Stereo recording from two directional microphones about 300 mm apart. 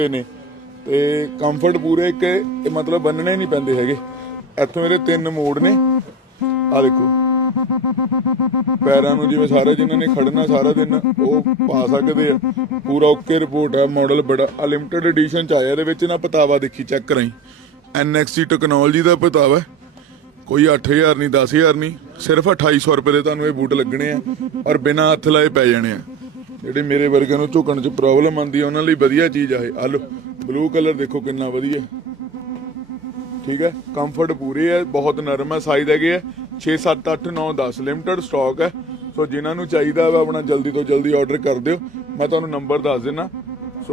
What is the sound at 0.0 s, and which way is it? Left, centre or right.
Speech, centre.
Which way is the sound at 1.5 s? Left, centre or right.
Right.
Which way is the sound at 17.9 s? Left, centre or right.
Right.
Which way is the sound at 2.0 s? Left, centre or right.
Centre.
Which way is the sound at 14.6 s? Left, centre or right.
Centre.